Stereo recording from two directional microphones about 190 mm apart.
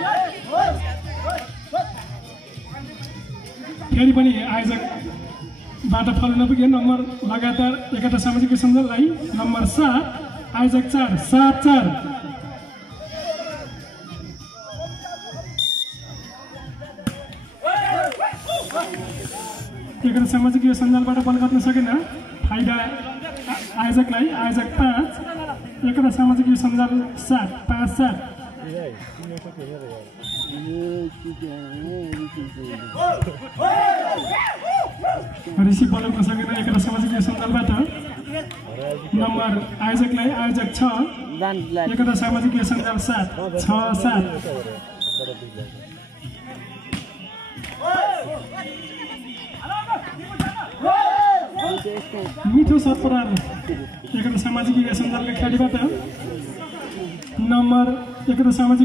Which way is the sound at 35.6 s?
10° left (ahead or behind).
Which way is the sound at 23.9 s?
10° left (ahead or behind).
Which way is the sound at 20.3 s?
15° left (ahead or behind).